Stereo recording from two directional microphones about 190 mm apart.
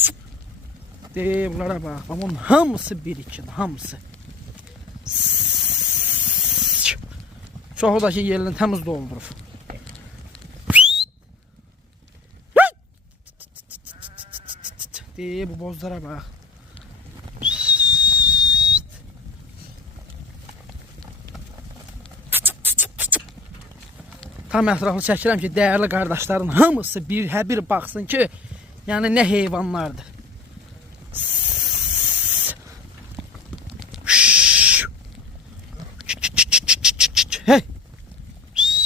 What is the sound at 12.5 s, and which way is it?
Dog, 10° right (ahead or behind).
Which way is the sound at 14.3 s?
25° right (ahead or behind).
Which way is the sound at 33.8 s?
5° right (ahead or behind).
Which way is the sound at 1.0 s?
10° right (ahead or behind).